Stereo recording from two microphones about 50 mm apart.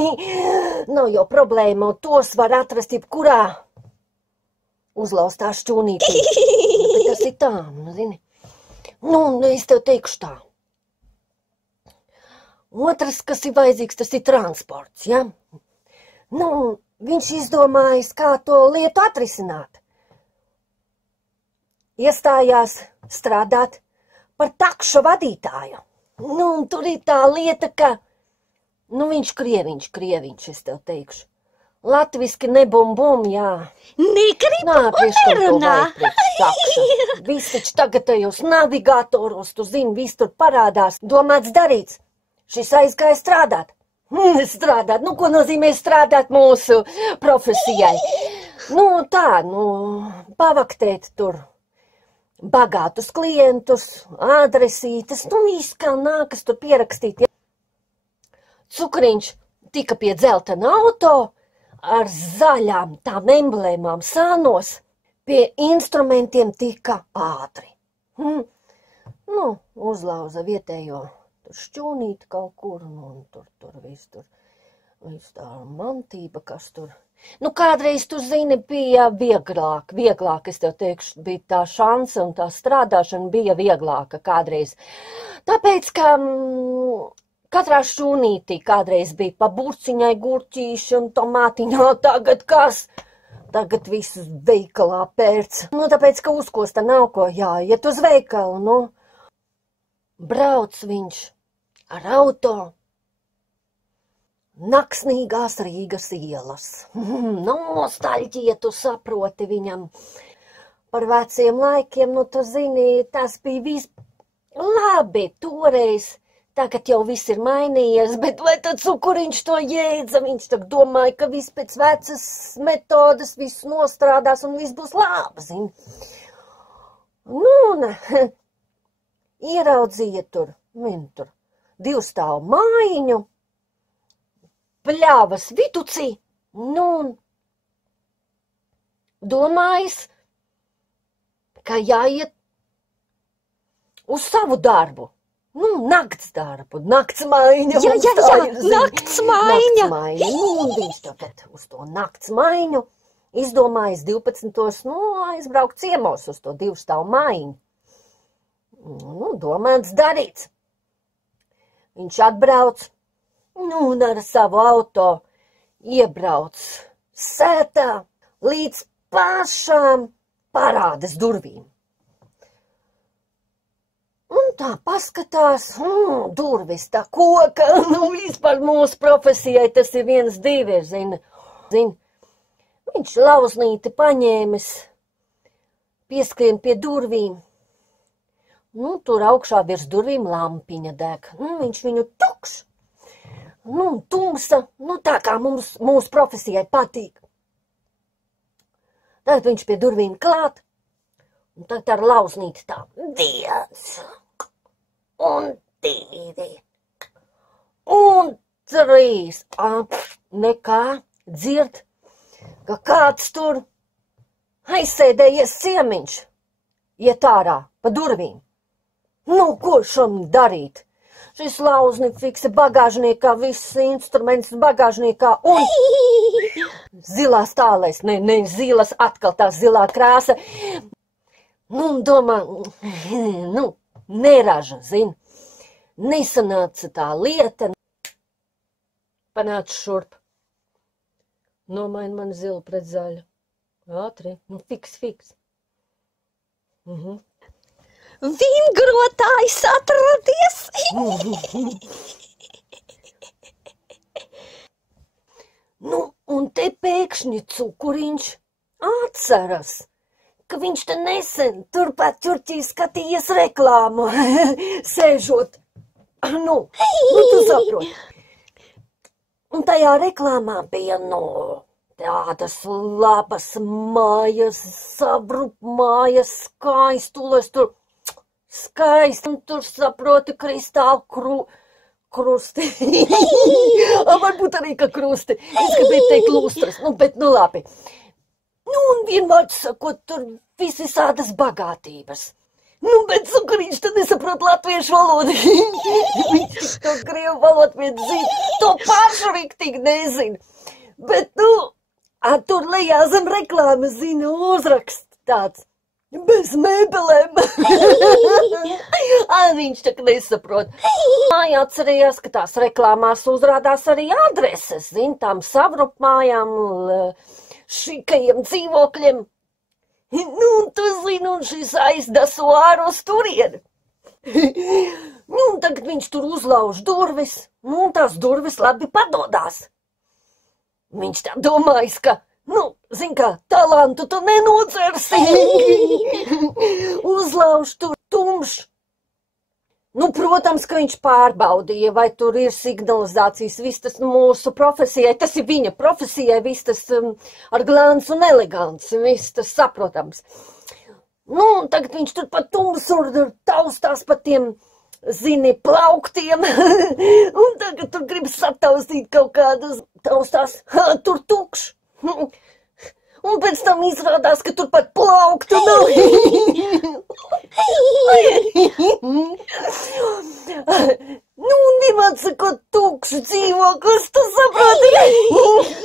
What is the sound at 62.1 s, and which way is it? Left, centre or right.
Speech, centre.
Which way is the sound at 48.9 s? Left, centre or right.
Right.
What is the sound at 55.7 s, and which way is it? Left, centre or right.
Speech, right.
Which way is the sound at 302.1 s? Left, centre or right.
Right.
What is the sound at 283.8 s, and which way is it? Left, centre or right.
A woman's voice, right.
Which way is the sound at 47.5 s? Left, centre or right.
Centre.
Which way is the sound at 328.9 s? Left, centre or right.
Right.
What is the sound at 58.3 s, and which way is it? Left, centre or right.
Whispering, centre.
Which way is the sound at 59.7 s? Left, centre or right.
Centre.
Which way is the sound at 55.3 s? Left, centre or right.
Right.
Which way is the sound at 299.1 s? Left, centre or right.
Centre.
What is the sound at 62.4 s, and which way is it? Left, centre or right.
A woman's voice, right.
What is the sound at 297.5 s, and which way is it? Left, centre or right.
Speech, right.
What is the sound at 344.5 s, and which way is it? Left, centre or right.
A woman's voice, right.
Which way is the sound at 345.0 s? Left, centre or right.
Right.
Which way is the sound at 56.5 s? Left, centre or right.
Right.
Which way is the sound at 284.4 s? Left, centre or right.
Right.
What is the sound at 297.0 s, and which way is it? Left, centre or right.
Speech, right.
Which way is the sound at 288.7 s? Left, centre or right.
Right.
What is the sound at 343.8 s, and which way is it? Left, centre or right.
Speech, centre.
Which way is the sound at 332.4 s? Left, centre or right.
Right.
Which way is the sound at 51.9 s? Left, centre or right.
Right.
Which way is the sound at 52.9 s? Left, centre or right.
Right.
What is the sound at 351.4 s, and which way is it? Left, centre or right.
A woman's voice, centre.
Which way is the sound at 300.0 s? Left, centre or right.
Right.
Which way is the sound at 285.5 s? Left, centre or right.
Centre.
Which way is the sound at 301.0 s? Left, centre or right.
Right.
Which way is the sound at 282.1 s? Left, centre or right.
Right.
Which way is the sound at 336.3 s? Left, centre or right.
Right.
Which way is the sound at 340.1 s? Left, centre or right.
Right.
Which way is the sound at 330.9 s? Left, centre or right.
Right.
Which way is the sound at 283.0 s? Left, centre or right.
Centre.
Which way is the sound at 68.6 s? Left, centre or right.
Right.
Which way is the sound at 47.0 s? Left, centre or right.
Centre.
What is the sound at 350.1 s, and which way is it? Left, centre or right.
Whispering, right.